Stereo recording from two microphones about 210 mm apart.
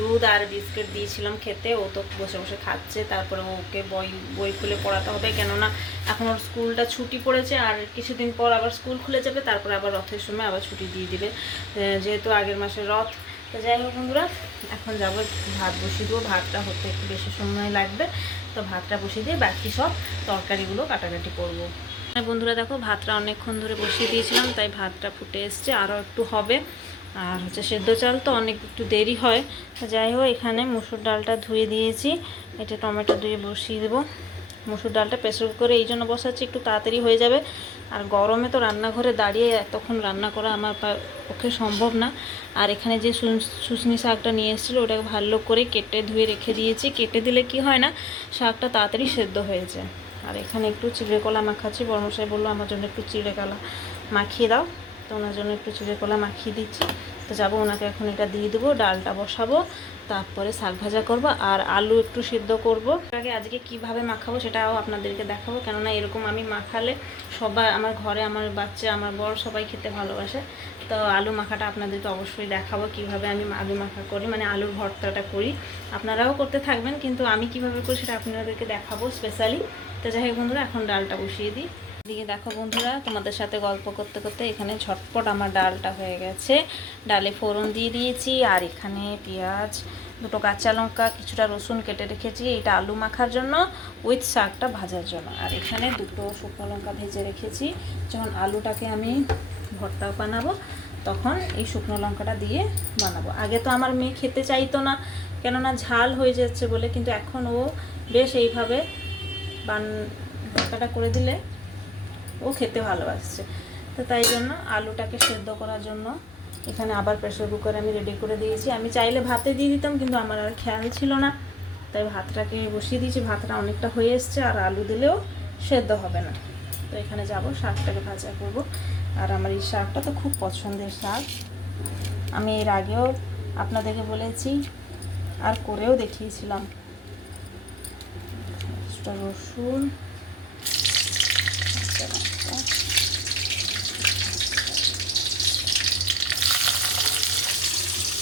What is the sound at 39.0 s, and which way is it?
Speech, centre (ahead or behind).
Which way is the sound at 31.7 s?
30° left (ahead or behind).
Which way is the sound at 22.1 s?
10° left (ahead or behind).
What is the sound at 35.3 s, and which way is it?
A woman's voice, 30° left (ahead or behind).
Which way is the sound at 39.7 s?
10° left (ahead or behind).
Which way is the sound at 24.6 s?
15° left (ahead or behind).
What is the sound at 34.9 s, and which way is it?
Speech, 5° left (ahead or behind).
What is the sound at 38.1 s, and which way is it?
Speech, 15° left (ahead or behind).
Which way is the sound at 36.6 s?
15° left (ahead or behind).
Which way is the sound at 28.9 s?
5° left (ahead or behind).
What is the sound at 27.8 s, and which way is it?
A woman's voice, 20° left (ahead or behind).